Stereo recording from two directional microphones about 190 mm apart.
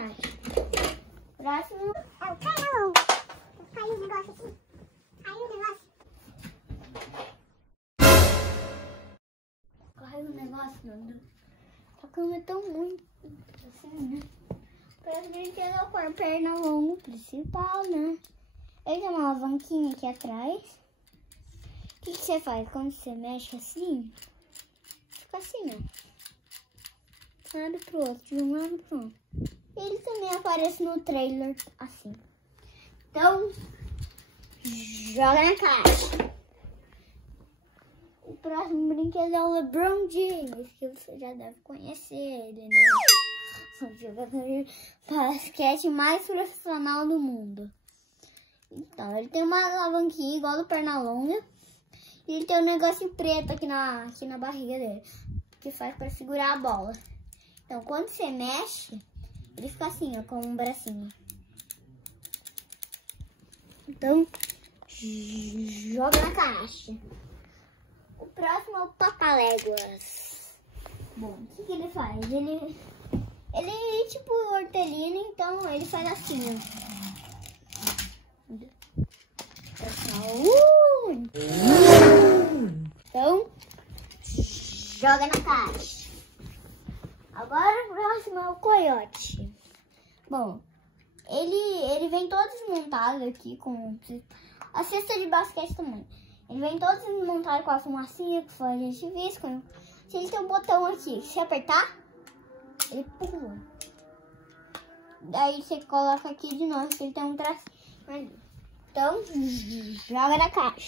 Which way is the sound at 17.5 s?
25° right (ahead or behind).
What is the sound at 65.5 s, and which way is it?
Speech, centre (ahead or behind).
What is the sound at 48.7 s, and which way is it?
Child singing, 15° right (ahead or behind).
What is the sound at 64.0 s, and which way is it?
Speech, 55° right (ahead or behind).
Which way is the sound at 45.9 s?
15° right (ahead or behind).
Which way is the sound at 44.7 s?
30° right (ahead or behind).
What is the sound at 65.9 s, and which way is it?
A child's voice, 15° left (ahead or behind).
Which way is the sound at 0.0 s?
55° right (ahead or behind).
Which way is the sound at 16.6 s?
20° right (ahead or behind).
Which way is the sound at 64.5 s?
50° right (ahead or behind).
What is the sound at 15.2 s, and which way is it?
Child singing, 55° right (ahead or behind).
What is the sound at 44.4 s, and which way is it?
Female singing, 15° right (ahead or behind).